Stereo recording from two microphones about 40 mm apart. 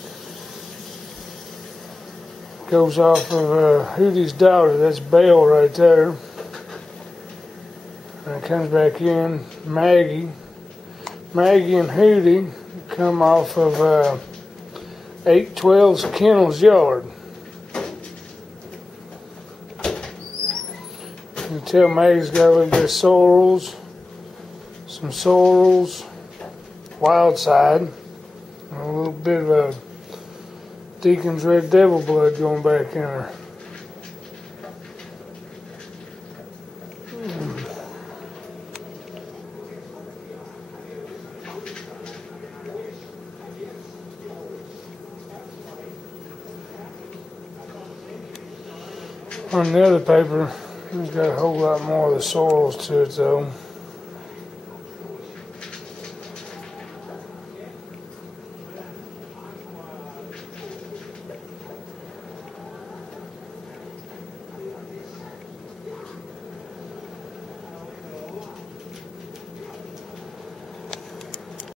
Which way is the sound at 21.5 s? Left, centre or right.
Centre.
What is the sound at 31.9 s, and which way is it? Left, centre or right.
Speech, centre.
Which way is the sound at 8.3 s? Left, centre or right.
Centre.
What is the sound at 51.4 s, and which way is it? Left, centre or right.
Speech, centre.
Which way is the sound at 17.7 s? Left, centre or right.
Centre.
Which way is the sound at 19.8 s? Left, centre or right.
Centre.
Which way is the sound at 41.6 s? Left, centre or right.
Centre.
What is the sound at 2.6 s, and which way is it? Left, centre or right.
Speech, centre.